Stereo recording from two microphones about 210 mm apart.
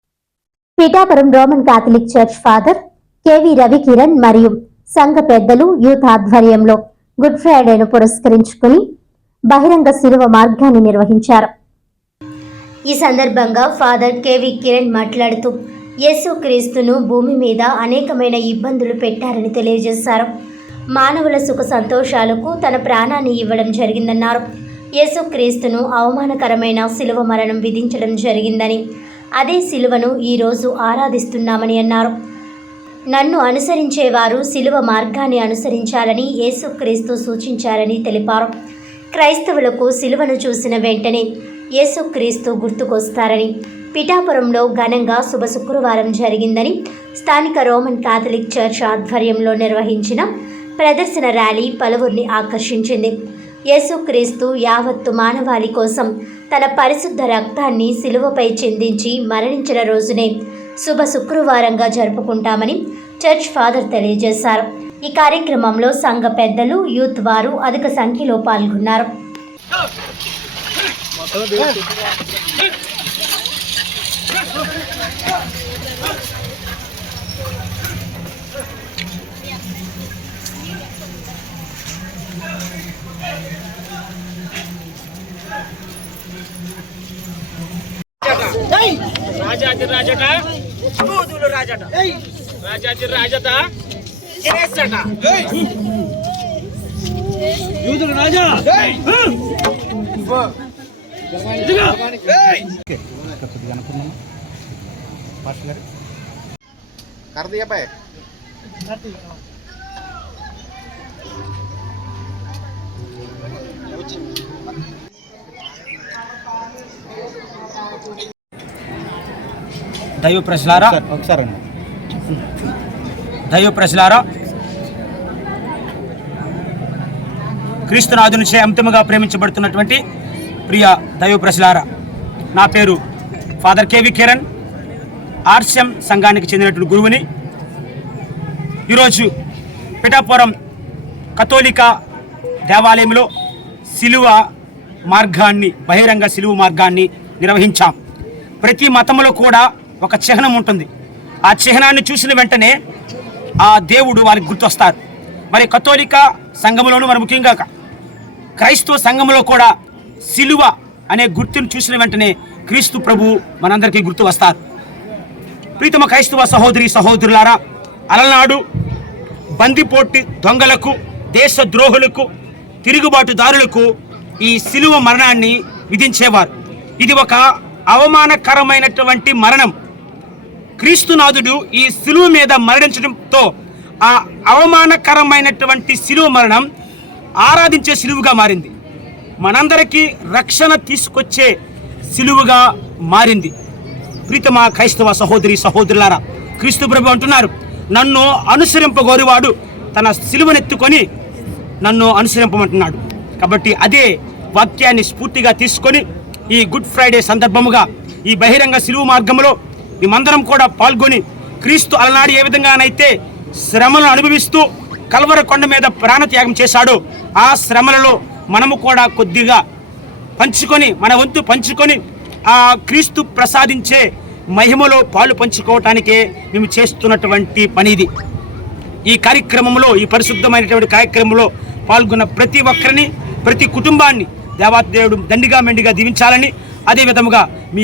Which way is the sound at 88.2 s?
5° right (ahead or behind).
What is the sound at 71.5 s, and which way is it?
Speech, 40° left (ahead or behind).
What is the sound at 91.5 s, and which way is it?
Speech, 5° right (ahead or behind).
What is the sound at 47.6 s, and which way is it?
A woman's voice, 5° right (ahead or behind).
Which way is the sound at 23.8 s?
5° right (ahead or behind).